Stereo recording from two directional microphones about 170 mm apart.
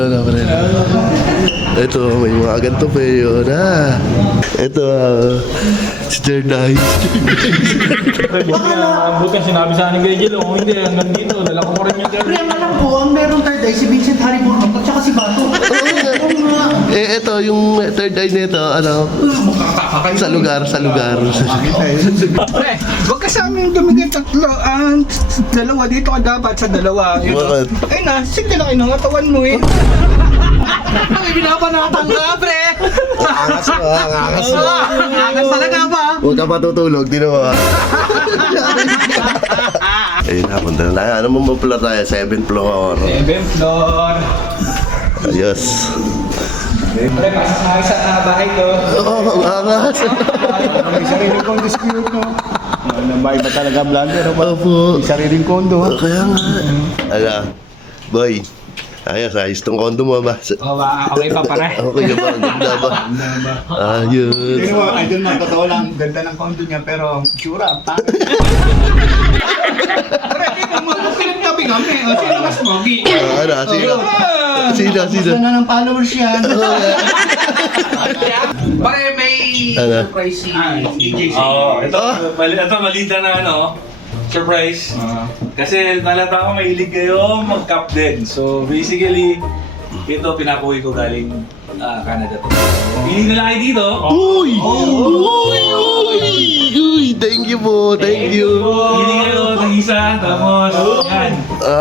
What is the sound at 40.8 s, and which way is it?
Speech, 10° left (ahead or behind).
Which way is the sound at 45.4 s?
5° left (ahead or behind).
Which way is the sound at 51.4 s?
Centre (ahead or behind).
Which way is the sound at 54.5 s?
5° left (ahead or behind).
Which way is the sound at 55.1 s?
15° right (ahead or behind).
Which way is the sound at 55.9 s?
5° left (ahead or behind).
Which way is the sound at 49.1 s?
Centre (ahead or behind).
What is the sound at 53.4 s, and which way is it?
A man's voice, 25° right (ahead or behind).